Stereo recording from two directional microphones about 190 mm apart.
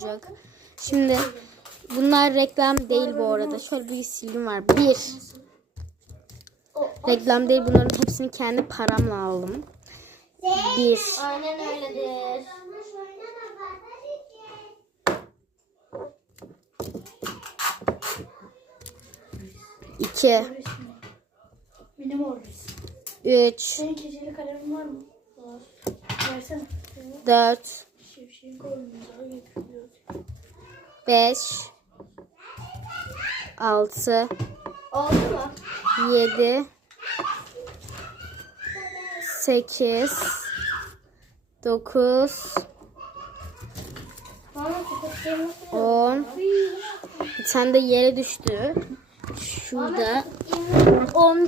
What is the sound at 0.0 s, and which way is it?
Speech, 15° right (ahead or behind).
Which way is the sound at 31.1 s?
15° right (ahead or behind).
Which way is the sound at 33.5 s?
15° right (ahead or behind).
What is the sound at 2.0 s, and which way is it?
A child's voice, 15° right (ahead or behind).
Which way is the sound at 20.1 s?
15° right (ahead or behind).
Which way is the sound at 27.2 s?
15° right (ahead or behind).